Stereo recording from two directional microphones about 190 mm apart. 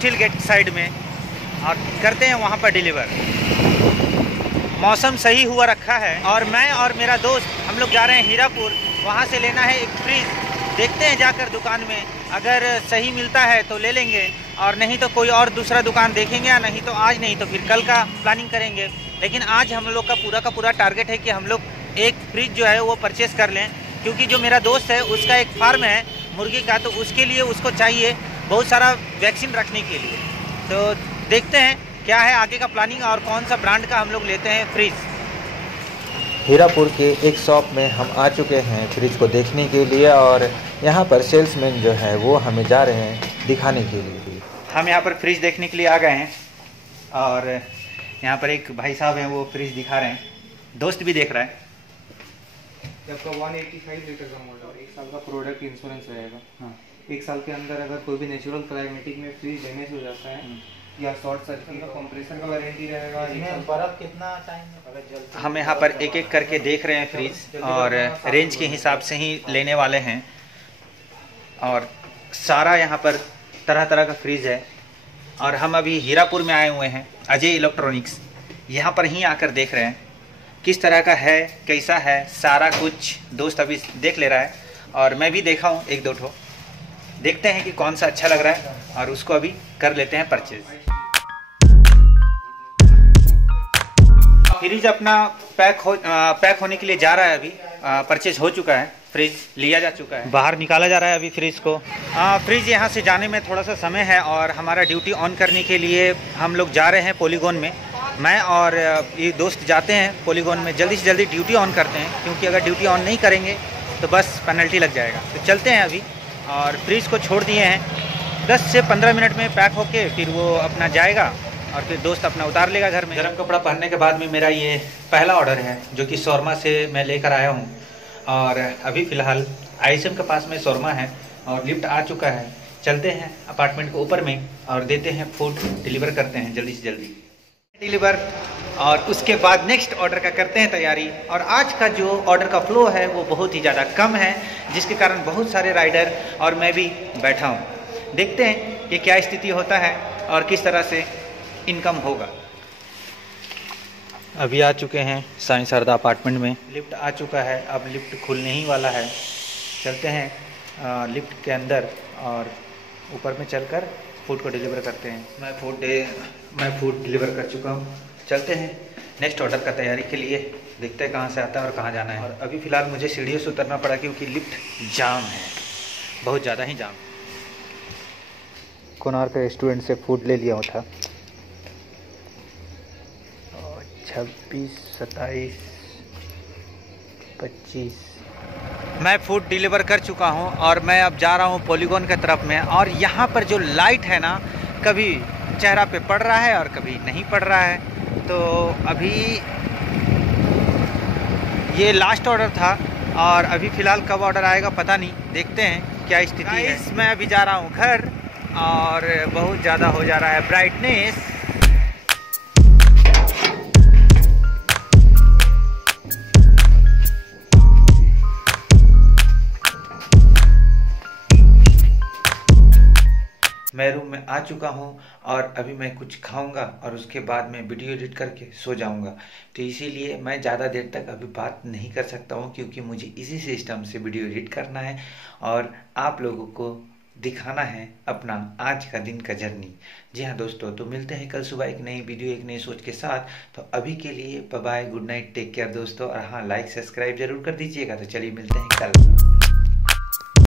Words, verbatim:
Gate side में और करते हैं वहाँ पर डिलीवर। मौसम सही हुआ रखा है और मैं और मेरा दोस्त हम लोग जा रहे हैं हीरापुर। वहाँ से लेना है एक फ्रिज। देखते हैं जाकर दुकान में, अगर सही मिलता है तो ले लेंगे और नहीं तो कोई और दूसरा दुकान देखेंगे, या नहीं तो आज नहीं तो फिर कल का प्लानिंग करेंगे। लेकिन आज हम लोग का पूरा का पूरा टारगेट है कि हम लोग एक फ्रिज जो है वो परचेज़ कर लें, क्योंकि जो मेरा दोस्त है उसका एक फार्म है मुर्गी का, तो उसके लिए उसको चाहिए बहुत सारा वैक्सीन रखने के लिए। तो देखते हैं क्या है आगे का प्लानिंग और कौन सा ब्रांड का हम लोग लेते हैं फ्रिज। हीरापुर के एक शॉप में हम आ चुके हैं फ्रिज को देखने के लिए और यहाँ पर सेल्समैन जो है वो हमें जा रहे हैं दिखाने के लिए। हम यहाँ पर फ्रिज देखने के लिए आ गए हैं और यहाँ पर एक भाई साहब हैं वो फ्रिज दिखा रहे हैं, दोस्त भी देख रहा है। आपका एक सौ पचासी लीटर का मॉडल और एक साल का प्रोडक्ट इंश्योरेंस रहेगा। हाँ, एक साल के अंदर अगर कोई भी नेचुरल क्लाइमेटिक में फ्रिज डैमेज हो जाता है या शॉर्ट सर्किट का कंप्रेसर का वारंटी रहेगा। इसमें बर्फ कितना टाइम में अगर जल्द हम यहाँ पर एक एक करके देख रहे हैं फ्रिज और रेंज के हिसाब से ही लेने वाले हैं। और सारा यहाँ पर तरह तरह का फ्रिज है और हम अभी हीरापुर में आए हुए हैं अजय इलेक्ट्रॉनिक्स। यहाँ पर ही आकर देख रहे हैं किस तरह का है, कैसा है, सारा कुछ दोस्त अभी देख ले रहा है और मैं भी देखा हूँ एक दो ठो। देखते हैं कि कौन सा अच्छा लग रहा है और उसको अभी कर लेते हैं परचेज। फ्रिज अपना पैक हो आ, पैक होने के लिए जा रहा है। अभी आ, परचेज हो चुका है, फ्रिज लिया जा चुका है, बाहर निकाला जा रहा है अभी फ्रिज को। आ, फ्रिज यहाँ से जाने में थोड़ा सा समय है और हमारा ड्यूटी ऑन करने के लिए हम लोग जा रहे हैं पॉलीगॉन में। मैं और ये दोस्त जाते हैं पॉलीगॉन में, जल्दी से जल्दी ड्यूटी ऑन करते हैं, क्योंकि अगर ड्यूटी ऑन नहीं करेंगे तो बस पेनल्टी लग जाएगा। तो चलते हैं अभी और फ्रिज को छोड़ दिए हैं। दस से पंद्रह मिनट में पैक होके फिर वो अपना जाएगा और फिर दोस्त अपना उतार लेगा घर में। गर्म कपड़ा पहनने के बाद में मेरा ये पहला ऑर्डर है जो कि शौरमा से मैं लेकर आया हूँ और अभी फ़िलहाल आई एस एम के पास में शौरमा है और लिफ्ट आ चुका है। चलते हैं अपार्टमेंट के ऊपर में और देते हैं फूड डिलीवर करते हैं जल्दी से जल्दी डिलीवर और उसके बाद नेक्स्ट ऑर्डर का करते हैं तैयारी। और आज का जो ऑर्डर का फ्लो है वो बहुत ही ज़्यादा कम है, जिसके कारण बहुत सारे राइडर और मैं भी बैठा हूँ। देखते हैं कि क्या स्थिति होता है और किस तरह से इनकम होगा। अभी आ चुके हैं साईं शारदा अपार्टमेंट में, लिफ्ट आ चुका है, अब लिफ्ट खुलने ही वाला है। चलते हैं आ, लिफ्ट के अंदर और ऊपर में चलकर फूड को डिलीवर करते हैं। मैं फूड डे मैं फूड डिलीवर कर चुका हूँ। चलते हैं नेक्स्ट ऑर्डर का तैयारी के लिए, देखते हैं कहाँ से आता है और कहाँ जाना है। और अभी फ़िलहाल मुझे सीढ़ियों से उतरना पड़ा क्योंकि लिफ्ट जाम है, बहुत ज़्यादा ही जाम। कोणार्क रेस्टोरेंट से फूड ले लिया था। छब्बीस सत्ताईस पच्चीस मैं फूड डिलीवर कर चुका हूं और मैं अब जा रहा हूं पॉलीगॉन की तरफ में। और यहाँ पर जो लाइट है ना, कभी चेहरा पे पड़ रहा है और कभी नहीं पड़ रहा है। तो अभी ये लास्ट ऑर्डर था और अभी फ़िलहाल कब ऑर्डर आएगा पता नहीं, देखते हैं क्या स्थिति है। मैं अभी जा रहा हूँ घर और बहुत ज़्यादा हो जा रहा है ब्राइटनेस। मैं रूम में आ चुका हूं और अभी मैं कुछ खाऊंगा और उसके बाद मैं वीडियो एडिट करके सो जाऊंगा। तो इसीलिए मैं ज़्यादा देर तक अभी बात नहीं कर सकता हूं, क्योंकि मुझे इसी सिस्टम से वीडियो एडिट करना है और आप लोगों को दिखाना है अपना आज का दिन का जर्नी। जी हाँ दोस्तों, तो मिलते हैं कल सुबह एक नई वीडियो एक नई सोच के साथ। तो अभी के लिए bye bye, good night, take care दोस्तों। और हाँ, लाइक सब्सक्राइब जरूर कर दीजिएगा। तो चलिए मिलते हैं कल।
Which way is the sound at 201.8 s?
Centre (ahead or behind).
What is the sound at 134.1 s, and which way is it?
A man's voice, centre (ahead or behind).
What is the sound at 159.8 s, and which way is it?
Speech, 5° left (ahead or behind).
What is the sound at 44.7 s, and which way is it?
Speech, 5° right (ahead or behind).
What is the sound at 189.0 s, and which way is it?
Speech, 5° right (ahead or behind).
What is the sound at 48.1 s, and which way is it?
A man's voice, 5° left (ahead or behind).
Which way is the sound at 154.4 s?
5° left (ahead or behind).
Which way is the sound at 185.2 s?
5° left (ahead or behind).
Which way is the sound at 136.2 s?
Centre (ahead or behind).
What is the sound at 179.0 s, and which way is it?
Speech, centre (ahead or behind).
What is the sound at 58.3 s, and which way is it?
A man's voice, 20° right (ahead or behind).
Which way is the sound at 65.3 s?
Centre (ahead or behind).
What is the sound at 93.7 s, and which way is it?
Speech, centre (ahead or behind).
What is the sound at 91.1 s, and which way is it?
Music, centre (ahead or behind).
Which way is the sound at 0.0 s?
Centre (ahead or behind).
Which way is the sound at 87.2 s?
Centre (ahead or behind).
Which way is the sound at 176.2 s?
Centre (ahead or behind).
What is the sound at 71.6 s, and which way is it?
Speech, centre (ahead or behind).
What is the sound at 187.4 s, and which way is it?
Speech, 15° right (ahead or behind).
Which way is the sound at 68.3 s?
Centre (ahead or behind).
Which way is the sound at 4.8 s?
5° left (ahead or behind).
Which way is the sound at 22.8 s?
5° left (ahead or behind).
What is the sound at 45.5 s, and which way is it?
Speech, 5° right (ahead or behind).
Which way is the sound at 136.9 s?
Centre (ahead or behind).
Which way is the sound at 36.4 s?
25° left (ahead or behind).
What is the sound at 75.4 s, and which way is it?
Speech, centre (ahead or behind).